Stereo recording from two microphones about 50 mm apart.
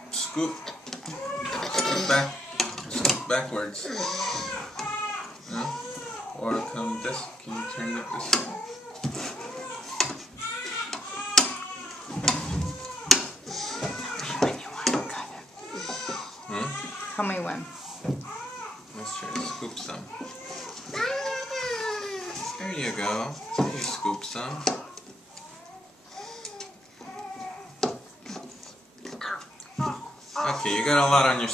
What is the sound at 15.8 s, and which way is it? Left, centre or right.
Music, centre.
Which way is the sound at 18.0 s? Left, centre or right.
Centre.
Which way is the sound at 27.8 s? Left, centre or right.
Centre.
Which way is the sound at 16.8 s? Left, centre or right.
Left.